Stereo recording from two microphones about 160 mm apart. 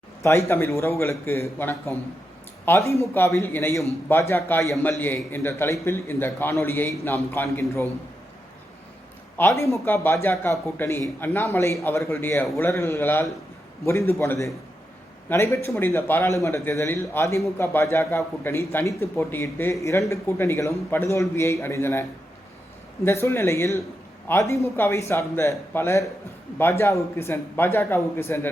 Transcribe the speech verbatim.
தாய் தமிழ் உறவுகளுக்கு வணக்கம். அதிமுகவில் இணையும் பாஜக எம்எல்ஏ என்ற தலைப்பில் இந்த காணொளியை நாம் காண்கின்றோம். அதிமுக பாஜக கூட்டணி அண்ணாமலை அவர்களுடைய உளறல்களால் முறிந்து போனது. நடைபெற்று முடிந்த பாராளுமன்ற தேர்தலில் அதிமுக பாஜக கூட்டணி தனித்து போட்டியிட்டு இரண்டு கூட்டணிகளும் படுதோல்வியை அடைந்தன. இந்த சூழ்நிலையில் அதிமுகவை சார்ந்த பலர் பாஜகவுக்கு சென் பாஜகவுக்கு சென்ற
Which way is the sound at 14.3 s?
20° left (ahead or behind).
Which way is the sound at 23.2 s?
15° left (ahead or behind).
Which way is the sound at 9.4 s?
20° left (ahead or behind).